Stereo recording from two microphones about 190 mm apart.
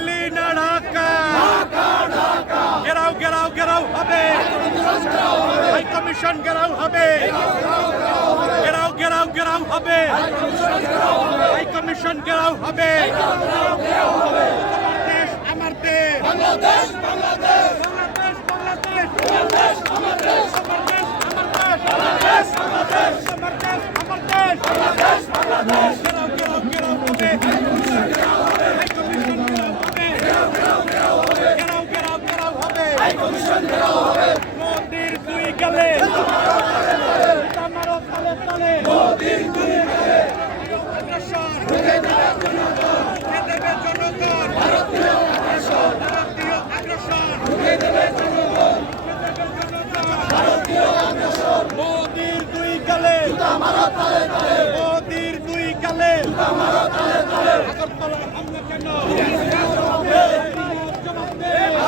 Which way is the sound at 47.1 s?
50° left (ahead or behind).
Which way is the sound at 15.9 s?
50° left (ahead or behind).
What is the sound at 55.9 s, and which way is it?
Battle cry, 5° left (ahead or behind).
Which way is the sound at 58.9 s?
45° left (ahead or behind).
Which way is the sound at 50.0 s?
50° left (ahead or behind).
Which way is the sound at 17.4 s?
40° left (ahead or behind).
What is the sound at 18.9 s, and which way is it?
Crowd, 55° left (ahead or behind).